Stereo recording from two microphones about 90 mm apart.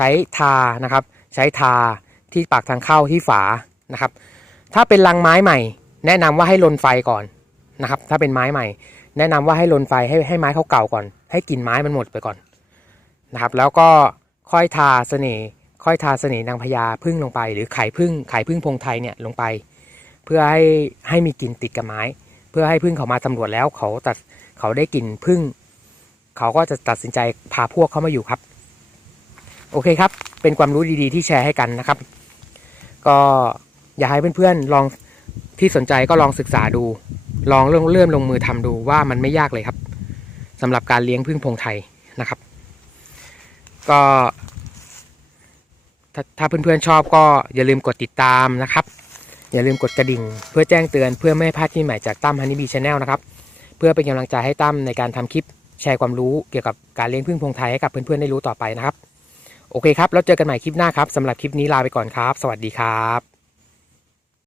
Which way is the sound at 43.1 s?
10° left (ahead or behind).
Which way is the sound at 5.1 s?
10° left (ahead or behind).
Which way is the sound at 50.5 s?
15° left (ahead or behind).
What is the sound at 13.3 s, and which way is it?
Speech, 20° left (ahead or behind).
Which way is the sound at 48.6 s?
15° left (ahead or behind).